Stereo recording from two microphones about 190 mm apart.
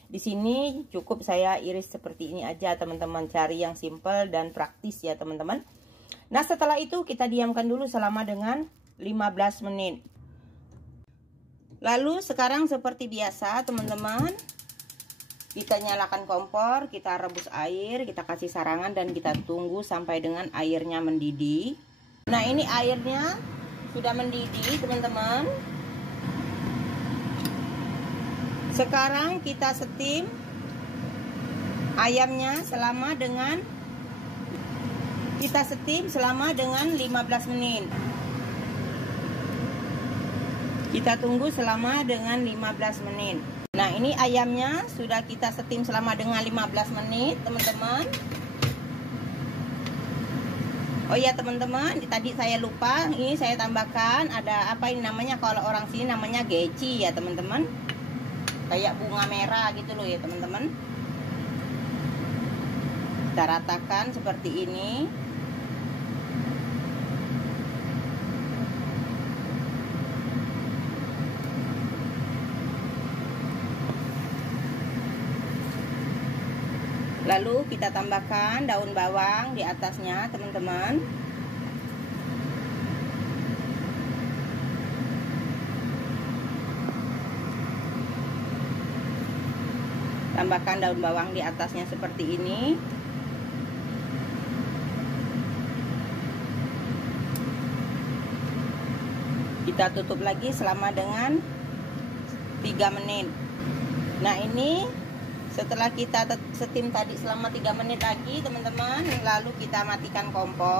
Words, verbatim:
Di sini cukup saya iris seperti ini aja teman-teman, cari yang simple dan praktis ya teman-teman. Nah setelah itu kita diamkan dulu selama dengan lima belas menit. Lalu sekarang seperti biasa teman-teman, kita nyalakan kompor, kita rebus air, kita kasih sarangan dan kita tunggu sampai dengan airnya mendidih. Nah ini airnya sudah mendidih teman-teman. Sekarang kita steam ayamnya selama dengan kita steam selama dengan lima belas menit. Kita tunggu selama dengan lima belas menit. Nah, ini ayamnya sudah kita steam selama dengan lima belas menit, teman-teman. Oh ya, teman-teman, tadi saya lupa, ini saya tambahkan ada apa ini namanya, kalau orang sini namanya geci ya, teman-teman. Kayak bunga merah gitu loh ya teman-teman. Kita ratakan seperti ini. Lalu kita tambahkan daun bawang di atasnya teman-teman. Tambahkan daun bawang di atasnya seperti ini. Kita tutup lagi selama dengan tiga menit. Nah ini setelah kita steam tadi selama tiga menit lagi teman-teman, lalu kita matikan kompor.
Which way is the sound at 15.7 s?
20° right (ahead or behind).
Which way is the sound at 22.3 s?
Centre (ahead or behind).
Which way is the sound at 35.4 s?
15° right (ahead or behind).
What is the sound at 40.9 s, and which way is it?
Speech, 5° right (ahead or behind).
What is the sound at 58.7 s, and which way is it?
Speech, 25° right (ahead or behind).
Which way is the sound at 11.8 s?
Centre (ahead or behind).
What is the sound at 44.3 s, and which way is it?
A woman's voice, centre (ahead or behind).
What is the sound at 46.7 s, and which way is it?
Speech, 20° right (ahead or behind).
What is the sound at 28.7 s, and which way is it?
Speech, 10° right (ahead or behind).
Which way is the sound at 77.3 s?
10° left (ahead or behind).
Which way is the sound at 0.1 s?
10° right (ahead or behind).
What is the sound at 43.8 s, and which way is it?
Speech, 5° left (ahead or behind).